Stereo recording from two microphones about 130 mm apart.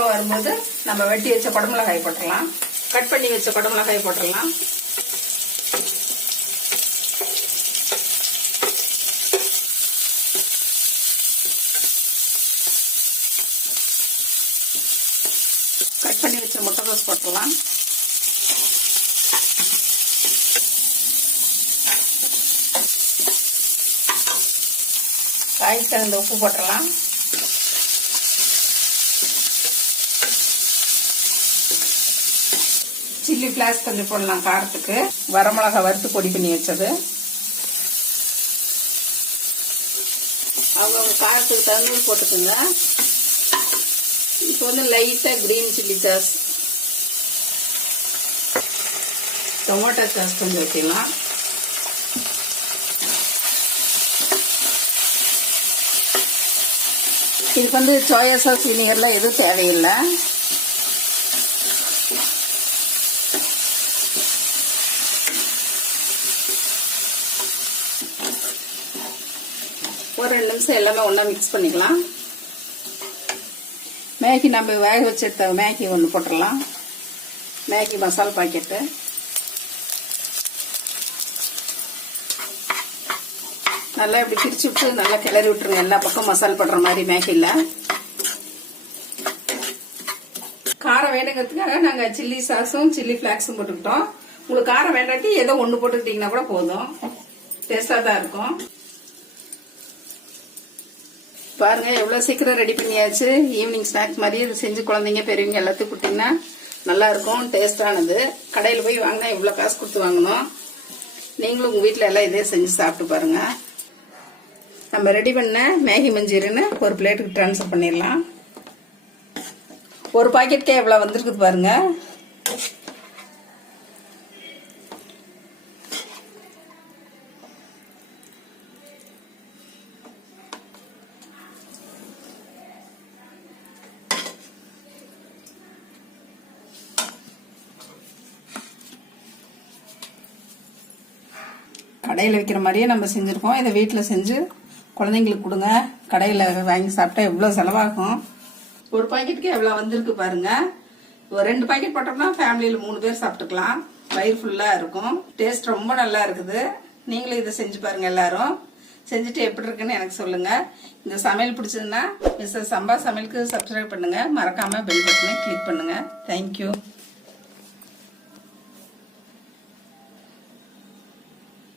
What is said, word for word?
வரும்போது நம்ம வெட்டி வச்ச குடமிளகாய் போட்டுடலாம். கட் பண்ணி வச்ச குடமிளகாய் போட்டுடலாம். கட் பண்ணி வச்ச முட்டைகோஸ் போட்டுடலாம். காய்க்கு தகுந்த உப்பு போட்டுடலாம். சில்லி பிளாஸ் கொஞ்சம் போடலாம் காரத்துக்கு. வரமிளகா வறுத்து பொடி பண்ணி வச்சது. அவங்க காரத்துக்கு தகுந்த போட்டுக்குங்க. இப்போ வந்து லைட்டா green chilli sauce, tomato sauce கொஞ்சம் வைக்கலாம். இதுக்கு வந்து சோயா சாஸ் வினிகர்லாம் எதுவும் தேவையில்லை. ஒரு ரெண்டு நிமிஷம் எல்லாமே ஒன்றா மிக்ஸ் பண்ணிக்கலாம். மேகி நம்ம வேக வச்சு எடுத்த மேகி ஒன்று போட்டுடலாம். Maggi masala packet. நல்லா இப்படி பிரிச்சு விட்டு நல்லா கிளறி விட்டுருங்க. எல்லா பக்கம் மசாலா படுற மாதிரி மேகில. காரம் வேணுங்கிறதுக்காக நாங்க சில்லி சாஸும் சில்லி பிளாக்ஸும் போட்டுக்கிட்டோம். உங்களுக்கு காரம் வேண்டாட்டி ஏதோ ஒண்ணு போட்டுக்கிட்டீங்கன்னா கூட போதும், டேஸ்டா தான் இருக்கும். பாருங்க எவ்வளவு சீக்கிரம் ரெடி பண்ணியாச்சு. ஈவினிங் ஸ்நாக்ஸ் மாதிரி செஞ்சு குழந்தைங்க பெரியவங்க எல்லாத்துக்கும் கொடுத்தீங்கன்னா நல்லா இருக்கும், டேஸ்டானது. கடையில் போய் வாங்கினா இவ்வளவு காசு கொடுத்து வாங்கணும். நீங்களும் உங்க வீட்டுல எல்லாம் இதே செஞ்சு சாப்பிட்டு பாருங்க. நம்ம ரெடி பண்ண மேகி மஞ்சூரியன் ஒரு பிளேட்டுக்கு ட்ரான்ஸ்ஃபர் பண்ணிடலாம். ஒரு பாக்கெட்கே எவ்வளவு வந்திருக்குது பாருங்க. கடையில் வைக்கிற மாதிரியே நம்ம செஞ்சுருக்கோம். இதை வீட்டில் செஞ்சு குழந்தைங்களுக்கு கொடுங்க. கடையில் வாங்கி சாப்பிட்டா எவ்வளோ செலவாகும். ஒரு பாக்கெட்டுக்கு எவ்வளோ வந்திருக்கு பாருங்க. ஒரு ரெண்டு பாக்கெட் போட்டோம்னா ஃபேமிலியில் மூணு பேர் சாப்பிட்டுக்கலாம். வயிறு ஃபுல்லாக இருக்கும். டேஸ்ட் ரொம்ப நல்லா இருக்குது. நீங்களும் இதை செஞ்சு பாருங்க. எல்லாரும் செஞ்சுட்டு எப்படி இருக்குன்னு எனக்கு சொல்லுங்க. இந்த சமையல் பிடிச்சதுன்னா மிஸ்ஸஸ் சம்பா சமையலுக்கு சப்ஸ்கிரைப் பண்ணுங்க. மறக்காம பெல் பட்டனை கிளிக் பண்ணுங்க. தேங்க்யூ.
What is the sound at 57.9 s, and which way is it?
Speech, 35° left (ahead or behind).